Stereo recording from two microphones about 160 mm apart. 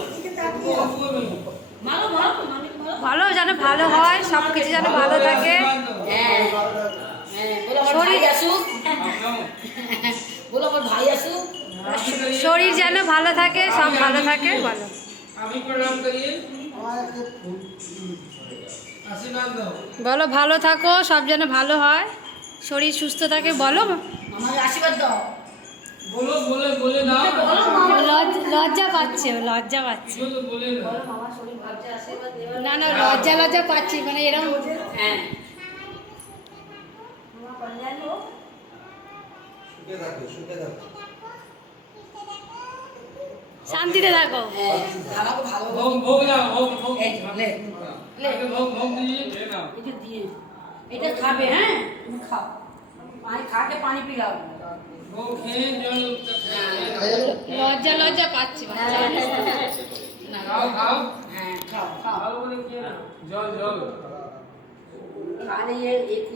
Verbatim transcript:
ভালো যেন ভালো হয়, সব কিছু যেন ভালো থাকে, শরীর যেন ভালো থাকে, সব ভালো থাকে। ভালো বলো, ভালো থাকো, সব যেন ভালো হয়, শরীর সুস্থ থাকে। বলো লজ্জা পাচ্ছে, লজ্জা পাচ্ছে না না লজ্জা লজ্জা পাচ্ছি, মানে এরকম। হ্যাঁ শান্তিতে থাকো। এটা খাবে, হ্যাঁ খাও, পানি খাকে পানি পিলাও। লজ্জা লজ্জা পাচ্ছি, খাও খাও, হ্যাঁ খাও খাও, জল জল।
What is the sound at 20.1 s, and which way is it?
Speech, 35° right (ahead or behind).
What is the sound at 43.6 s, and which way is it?
A woman's voice, 35° right (ahead or behind).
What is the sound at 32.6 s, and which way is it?
A woman's voice, 45° right (ahead or behind).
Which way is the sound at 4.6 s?
Centre (ahead or behind).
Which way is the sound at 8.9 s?
35° left (ahead or behind).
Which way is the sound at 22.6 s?
35° right (ahead or behind).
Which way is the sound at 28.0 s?
40° right (ahead or behind).